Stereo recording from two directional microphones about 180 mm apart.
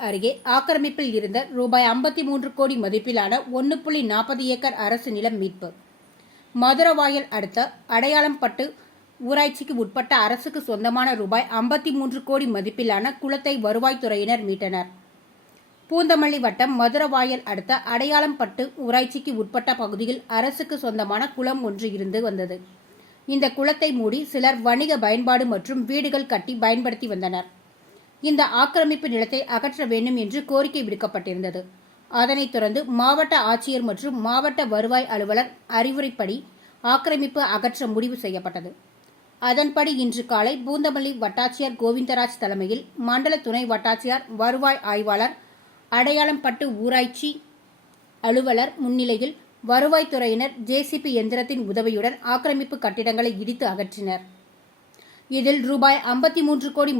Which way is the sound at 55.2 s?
20° left (ahead or behind).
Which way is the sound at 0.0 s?
25° left (ahead or behind).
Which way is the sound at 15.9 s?
15° left (ahead or behind).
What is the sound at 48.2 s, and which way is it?
A woman's voice, 25° left (ahead or behind).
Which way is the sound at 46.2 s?
45° left (ahead or behind).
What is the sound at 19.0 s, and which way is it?
A woman's voice, 15° left (ahead or behind).